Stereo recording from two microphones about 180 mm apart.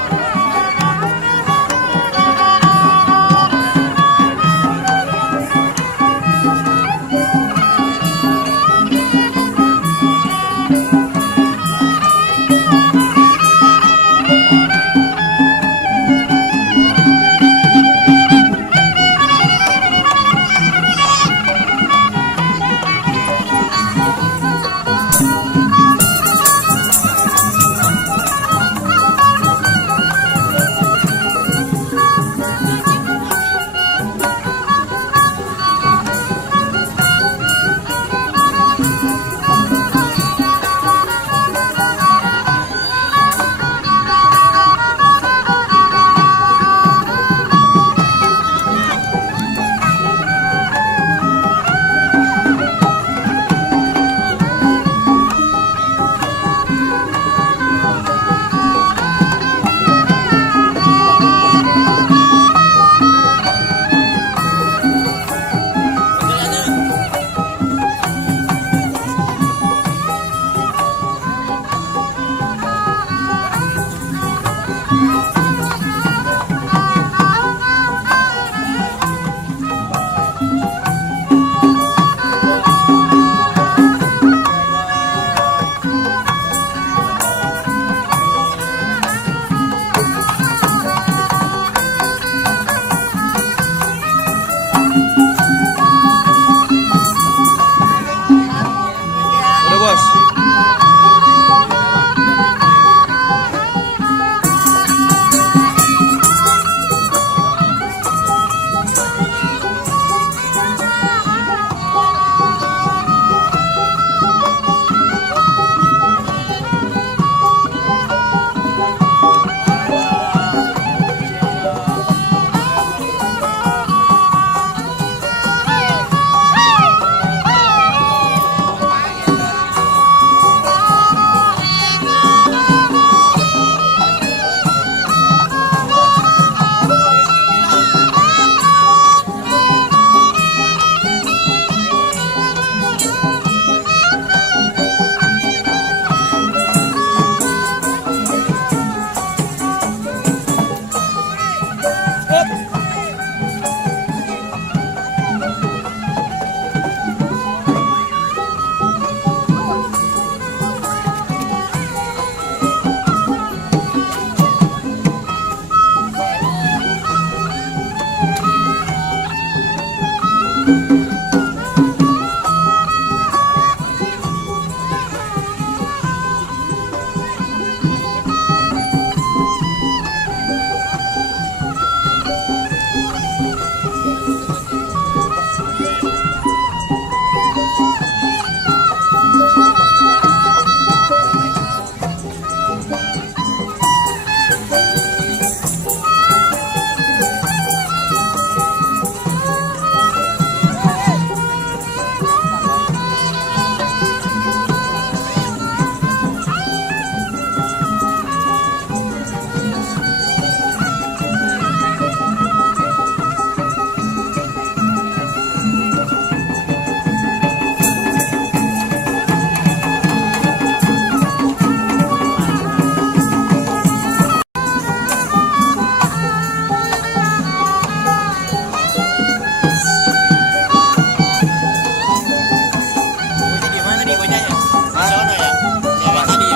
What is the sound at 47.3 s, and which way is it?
Music, 20° right (ahead or behind).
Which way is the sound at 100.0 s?
20° right (ahead or behind).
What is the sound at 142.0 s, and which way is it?
Music, 30° right (ahead or behind).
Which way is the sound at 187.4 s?
20° right (ahead or behind).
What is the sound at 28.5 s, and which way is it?
Music, 20° right (ahead or behind).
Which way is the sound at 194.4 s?
20° right (ahead or behind).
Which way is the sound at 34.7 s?
15° right (ahead or behind).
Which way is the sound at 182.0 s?
20° right (ahead or behind).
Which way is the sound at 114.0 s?
20° right (ahead or behind).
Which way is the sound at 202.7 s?
20° right (ahead or behind).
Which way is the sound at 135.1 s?
20° right (ahead or behind).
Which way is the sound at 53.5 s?
15° right (ahead or behind).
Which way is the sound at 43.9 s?
20° right (ahead or behind).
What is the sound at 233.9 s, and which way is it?
Music, 25° left (ahead or behind).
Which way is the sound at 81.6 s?
15° right (ahead or behind).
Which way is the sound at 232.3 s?
20° right (ahead or behind).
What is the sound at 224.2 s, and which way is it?
Music, 25° right (ahead or behind).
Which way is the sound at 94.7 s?
20° right (ahead or behind).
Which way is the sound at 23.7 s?
25° right (ahead or behind).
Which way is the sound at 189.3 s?
20° right (ahead or behind).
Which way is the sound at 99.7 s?
5° left (ahead or behind).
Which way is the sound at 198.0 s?
20° right (ahead or behind).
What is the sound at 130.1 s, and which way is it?
Music, 15° right (ahead or behind).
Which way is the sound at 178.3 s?
20° right (ahead or behind).